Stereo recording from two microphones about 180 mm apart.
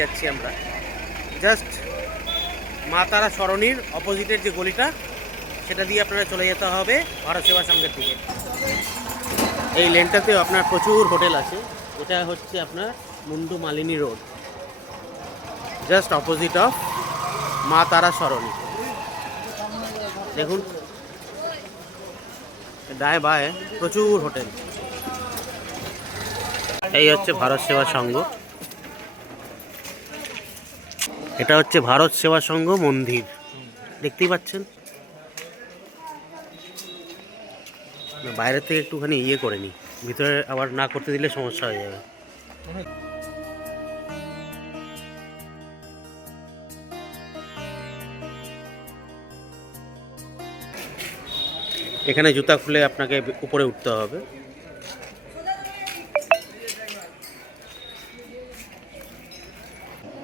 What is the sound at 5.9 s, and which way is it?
Speech, 15° left (ahead or behind).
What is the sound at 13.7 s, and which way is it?
Speech, 20° left (ahead or behind).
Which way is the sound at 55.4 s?
55° right (ahead or behind).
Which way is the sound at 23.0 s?
15° left (ahead or behind).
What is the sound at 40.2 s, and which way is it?
A man's voice, 15° left (ahead or behind).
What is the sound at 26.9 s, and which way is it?
Speech, 10° left (ahead or behind).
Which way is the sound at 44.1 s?
Centre (ahead or behind).